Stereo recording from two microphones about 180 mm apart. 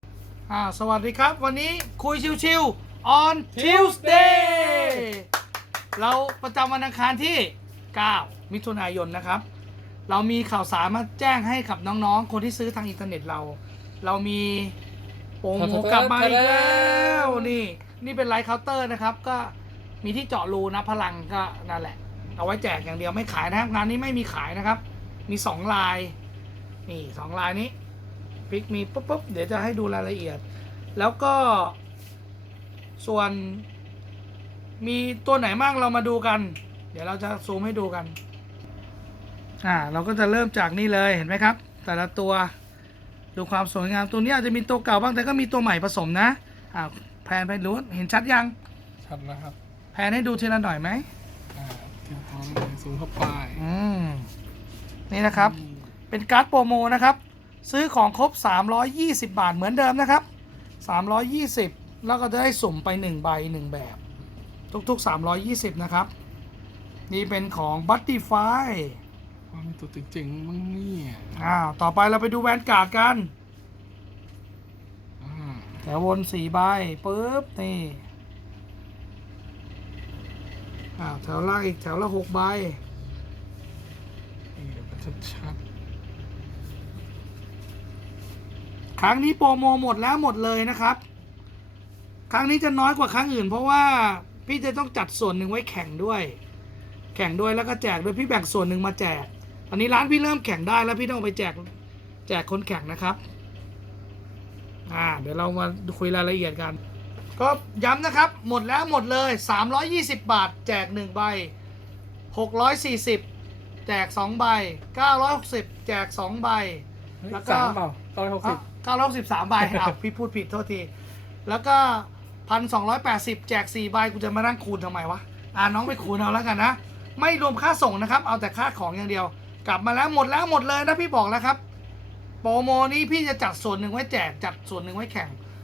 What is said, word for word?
อ่าสวัสดีครับวันนี้คุยชิวๆ on Tuesday เราประจำวันอังคารที่เก้ามิถุนายนนะครับเรามีข่าวสารมาแจ้งให้กับน้องๆคนที่ซื้อทางอินเทอร์เน็ตเราเรามีโป่งหมูกลับมาอีกแล้วนี่นี่เป็นไลท์เคาน์เตอร์นะครับก็มีที่เจาะรูนะพลังก็นั่นแหละเอาไว้แจกอย่างเดียวไม่ขายนะครับงานนี้ไม่มีขายนะครับมีสองลายนี่สองลายนี้พลิกมีปุ๊บปุ๊บเดี๋ยวจะให้ดูรายละเอียดแล้วก็ส่วนมีตัวไหนบ้างเรามาดูกันเดี๋ยวเราจะซูมให้ดูกันอ่าเราก็จะเริ่มจากนี่เลยเห็นไหมครับแต่ละตัวดูความสวยงามตัวนี้อาจจะมีตัวเก่าบ้างแต่ก็มีตัวใหม่ผสมนะอ่าแพนไปรู้เห็นชัดยังชัดแล้วครับแพนให้ดูทีละหน่อยไหมอ่าทีละหน่อยซูมเข้าไปอืมนี่นะครับเป็นการ์ดโปรโมนะครับซื้อของครบสามร้อยยี่สิบบาทเหมือนเดิมนะครับสามร้อยยี่สิบแล้วก็จะได้สุ่มไปหนึ่งใบหนึ่งแบบทุกๆสามร้อยยี่สิบนะครับนี่เป็นของ Buddyfy ความตัวจริงๆมั้งเนี่ยอ้าวต่อไปเราไปดูแวนการ์ดกันแถววนสี่ใบปึ๊บนี่อ้าวแถวล่างอีกแถวละหกใบนี่ชัดครั้งนี้โปรโมหมดแล้วหมดเลยนะครับครั้งนี้จะน้อยกว่าครั้งอื่นเพราะว่าพี่จะต้องจัดส่วนหนึ่งไว้แข่งด้วยแข่งด้วยแล้วก็แจกด้วยพี่แบ่งส่วนหนึ่งมาแจกตอนนี้ร้านพี่เริ่มแข่งได้แล้วพี่ต้องไปแจกแจกคนแข่งนะครับอ่าเดี๋ยวเรามาคุยรายละเอียดกันก็ย้ำนะครับหมดแล้วหมดเลยสามร้อยยี่สิบบาทแจกหนึ่งใบหกร้อยสี่สิบแจกสองใบเก้าร้อยหกสิบแจกสองใบแล้วก็เก้าร้อยหกสิบเก้าร้อยหกสิบสามใบอ้าวพี่พูดผิดโทษทีแล้วก็พันสองร้อยแปดสิบแจกสี่ใบกูจะมานั่งคูณทำไมวะอ่าน้องไปคูณเอาแล้วกันนะไม่รวมค่าส่งนะครับเอาแต่ค่าของอย่างเดียวกลับมาแล้วหมดแล้วหมดเลยนะพี่บอกแล้วครับโปรโมนี้พี่จะจัดส่วนหนึ่งไว้แจกจัดส่วนหนึ่งไว้แข่ง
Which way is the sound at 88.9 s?
10° left (ahead or behind).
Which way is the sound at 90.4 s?
15° left (ahead or behind).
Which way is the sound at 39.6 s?
10° left (ahead or behind).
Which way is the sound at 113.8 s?
Centre (ahead or behind).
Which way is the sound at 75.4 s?
Centre (ahead or behind).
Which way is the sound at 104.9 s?
15° left (ahead or behind).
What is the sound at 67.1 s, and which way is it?
Speech, 20° left (ahead or behind).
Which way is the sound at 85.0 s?
5° left (ahead or behind).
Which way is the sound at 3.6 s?
Centre (ahead or behind).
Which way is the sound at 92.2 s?
15° left (ahead or behind).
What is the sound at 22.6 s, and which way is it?
Speech, centre (ahead or behind).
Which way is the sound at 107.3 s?
Centre (ahead or behind).